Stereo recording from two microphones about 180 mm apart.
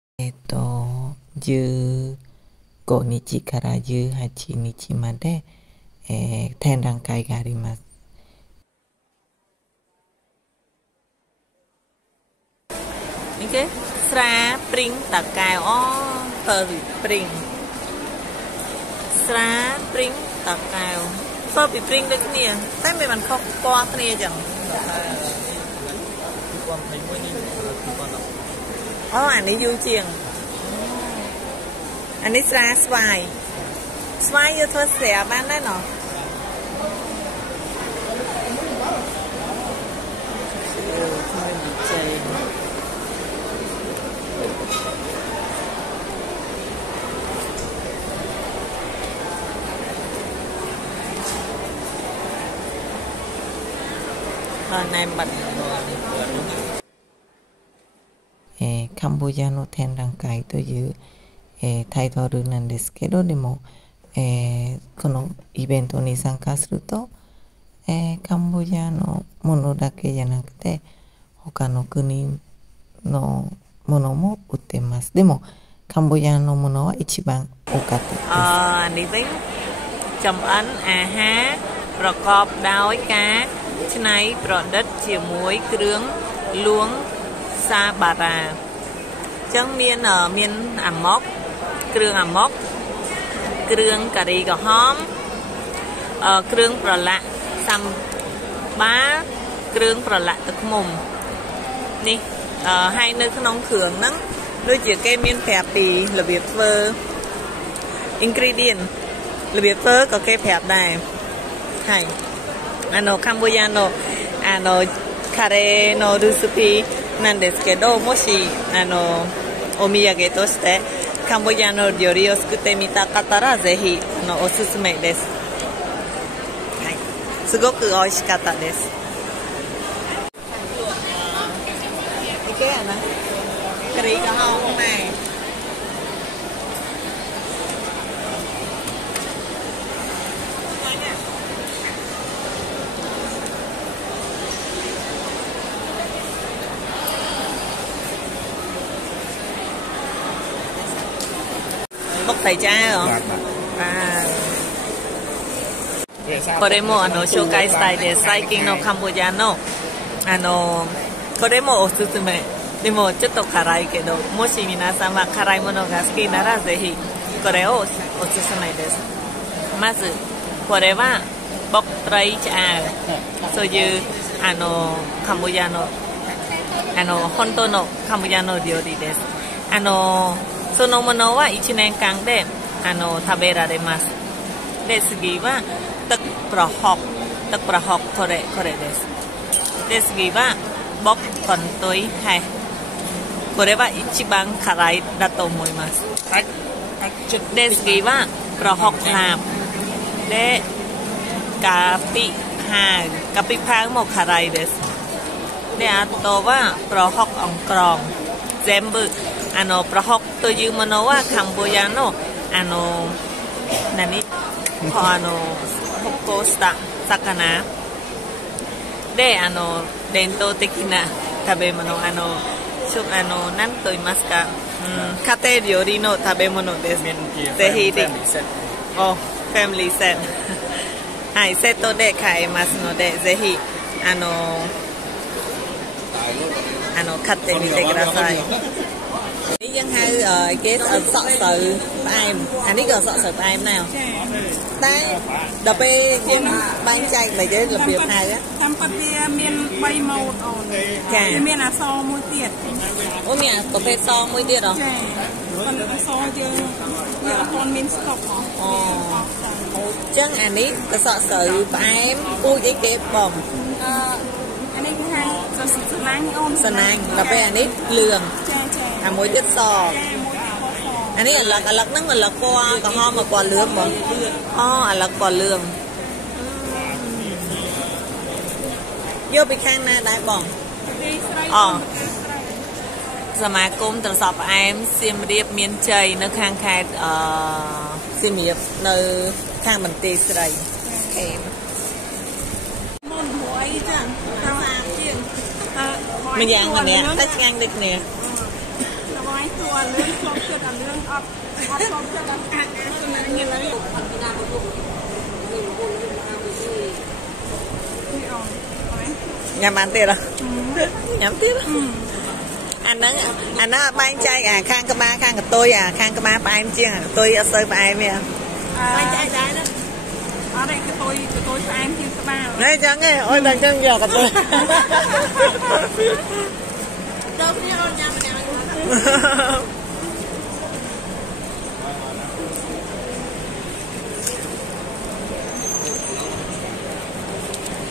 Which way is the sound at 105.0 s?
Centre (ahead or behind).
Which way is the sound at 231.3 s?
5° right (ahead or behind).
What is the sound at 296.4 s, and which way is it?
Speech, 40° right (ahead or behind).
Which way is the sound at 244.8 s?
20° right (ahead or behind).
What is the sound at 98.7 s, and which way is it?
Speech, 5° right (ahead or behind).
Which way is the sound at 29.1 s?
15° right (ahead or behind).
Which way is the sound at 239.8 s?
30° right (ahead or behind).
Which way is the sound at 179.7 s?
10° right (ahead or behind).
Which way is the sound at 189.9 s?
Centre (ahead or behind).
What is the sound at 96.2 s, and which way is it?
Speech, 10° right (ahead or behind).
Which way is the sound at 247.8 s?
30° right (ahead or behind).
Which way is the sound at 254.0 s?
30° right (ahead or behind).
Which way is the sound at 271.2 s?
30° right (ahead or behind).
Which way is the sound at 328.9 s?
20° right (ahead or behind).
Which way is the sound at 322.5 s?
15° right (ahead or behind).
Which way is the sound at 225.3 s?
Centre (ahead or behind).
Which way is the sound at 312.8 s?
25° right (ahead or behind).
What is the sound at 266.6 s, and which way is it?
A woman's voice, 30° right (ahead or behind).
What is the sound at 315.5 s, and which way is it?
Speech, 20° right (ahead or behind).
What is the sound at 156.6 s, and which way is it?
Speech, centre (ahead or behind).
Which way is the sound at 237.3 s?
10° right (ahead or behind).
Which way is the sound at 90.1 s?
15° right (ahead or behind).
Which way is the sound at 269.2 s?
25° right (ahead or behind).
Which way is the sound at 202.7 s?
Centre (ahead or behind).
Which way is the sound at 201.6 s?
Centre (ahead or behind).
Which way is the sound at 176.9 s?
5° right (ahead or behind).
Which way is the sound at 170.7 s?
5° right (ahead or behind).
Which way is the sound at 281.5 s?
Centre (ahead or behind).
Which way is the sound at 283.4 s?
Centre (ahead or behind).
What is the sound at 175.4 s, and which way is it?
Speech, 5° right (ahead or behind).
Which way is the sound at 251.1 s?
10° right (ahead or behind).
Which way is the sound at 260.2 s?
25° right (ahead or behind).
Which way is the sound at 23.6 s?
5° right (ahead or behind).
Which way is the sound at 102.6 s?
5° right (ahead or behind).